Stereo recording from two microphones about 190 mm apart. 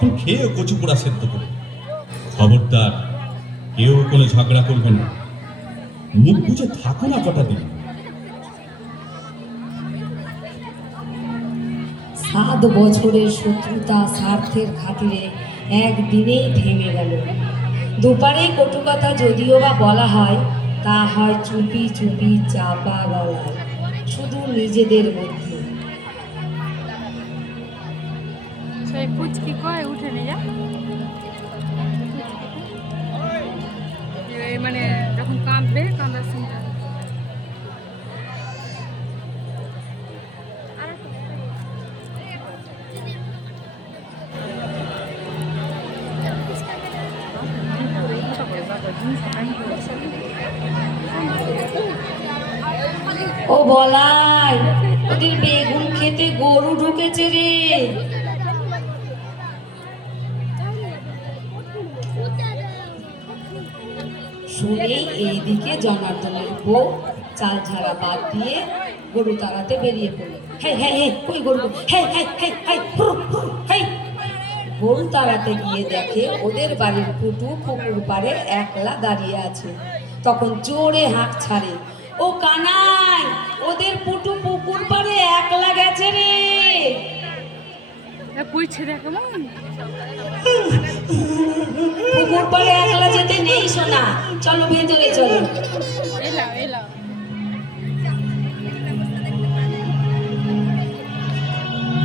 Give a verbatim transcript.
খেয়ে কচু পোড়া সেদ্ধ করে। খবরদার কেউ কোনো ঝগড়া করবেন না, মুখ বুঝে থাকো না কটা দিন। সাত বছরের শত্রুতা স্বার্থের খাতিরে একদিনেই থেমে গেল। দুপারে কটু কথা যদিও বা বলা হয়, তা হয় চুপি চুপি চাপা গলায়, শুধু নিজেদের মধ্যে। মানে যখন কাঁদবে কাঁদার চিন্তা ও বলাই, ওদের বেগুন খেতে গরু ঢুকেছে রে। শুনে এইদিকে জনার্দনের বউ চাল ঝাড়া বাদ দিয়ে গরু তাড়াতে বেরিয়ে পড়ল। হ্যাঁ হ্যাঁ হ্যাঁ ওই গরু, হ্যাঁ হ্যাঁ হ্যাঁ হ্যাঁ। গরু তাড়াতে গিয়ে দেখে ওদের বাড়ির পুটু পুকুর পাড়ে একলা দাঁড়িয়ে আছে। তখন জোরে হাঁক ছাড়ে, ও কানাই, ওদের পুটু পুকুর পাড়ে একলা গেছে রে। পুকুর পাড়ে একলা যেতে নেই সোনা, চলো ভেতরে চলো।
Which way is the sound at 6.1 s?
10° right (ahead or behind).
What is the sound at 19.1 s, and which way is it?
Speech, 30° right (ahead or behind).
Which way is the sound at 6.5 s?
30° right (ahead or behind).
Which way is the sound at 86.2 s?
35° right (ahead or behind).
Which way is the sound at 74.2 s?
35° right (ahead or behind).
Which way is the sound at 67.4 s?
35° right (ahead or behind).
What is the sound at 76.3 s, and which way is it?
Speech, 45° right (ahead or behind).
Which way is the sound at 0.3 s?
35° right (ahead or behind).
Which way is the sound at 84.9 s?
40° right (ahead or behind).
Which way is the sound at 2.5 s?
40° right (ahead or behind).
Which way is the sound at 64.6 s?
40° right (ahead or behind).